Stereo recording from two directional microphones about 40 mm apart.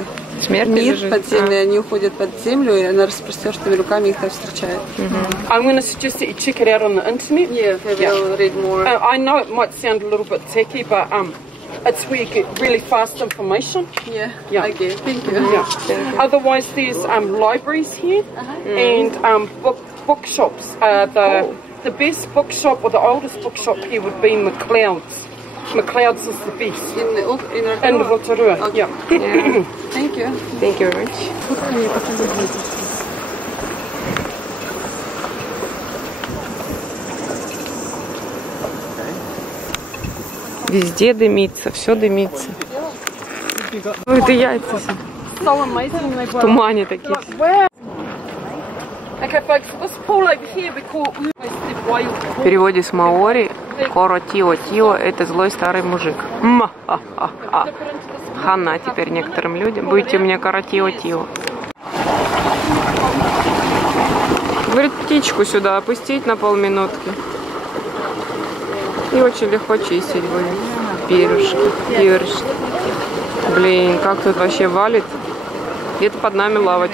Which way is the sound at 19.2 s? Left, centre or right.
Right.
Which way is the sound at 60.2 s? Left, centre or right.
Right.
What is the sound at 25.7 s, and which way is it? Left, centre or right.
A woman's voice, right.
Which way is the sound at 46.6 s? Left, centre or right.
Centre.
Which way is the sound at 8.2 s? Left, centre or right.
Right.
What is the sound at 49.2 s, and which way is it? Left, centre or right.
Speech, right.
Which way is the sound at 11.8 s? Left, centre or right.
Right.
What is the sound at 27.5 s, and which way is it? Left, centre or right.
Speech, centre.